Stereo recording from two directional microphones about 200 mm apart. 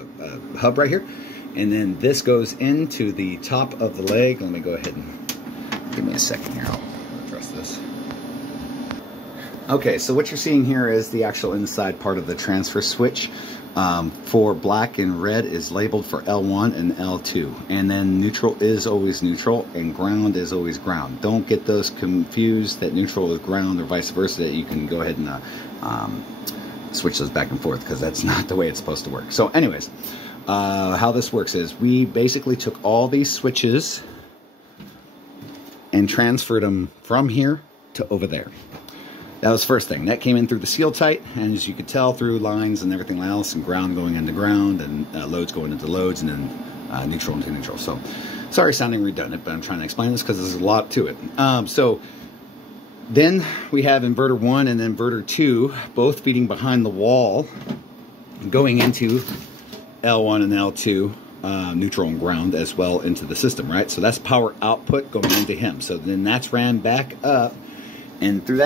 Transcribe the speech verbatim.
uh, hub right here. And then this goes into the top of the leg. Let me go ahead and give me a second here. I'll address this. Okay, so what you're seeing here is the actual inside part of the transfer switch. Um, for black and red is labeled for L one and L two, and then neutral is always neutral and ground is always ground. Don't get those confused that neutral is ground or vice versa, that you can go ahead and uh, um, switch those back and forth, because that's not the way it's supposed to work. So anyways, uh, how this works is we basically took all these switches and transferred them from here to over there. That was the first thing. That came in through the seal tight, and as you could tell, through lines and everything else, and ground going into ground, and uh, loads going into loads, and then uh, neutral into neutral. So, sorry sounding redundant, but I'm trying to explain this because there's a lot to it. Um, so, then we have inverter one and inverter two, both feeding behind the wall, going into L one and L two, uh, neutral and ground, as well into the system, right? So that's power output going into him. So then that's ran back up, and through that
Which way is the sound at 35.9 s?
25° left (ahead or behind).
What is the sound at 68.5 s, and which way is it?
Speech, 10° right (ahead or behind).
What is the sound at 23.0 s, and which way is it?
Speech, 25° left (ahead or behind).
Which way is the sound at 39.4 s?
25° left (ahead or behind).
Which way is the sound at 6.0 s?
20° left (ahead or behind).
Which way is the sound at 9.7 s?
Centre (ahead or behind).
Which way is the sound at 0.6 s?
50° left (ahead or behind).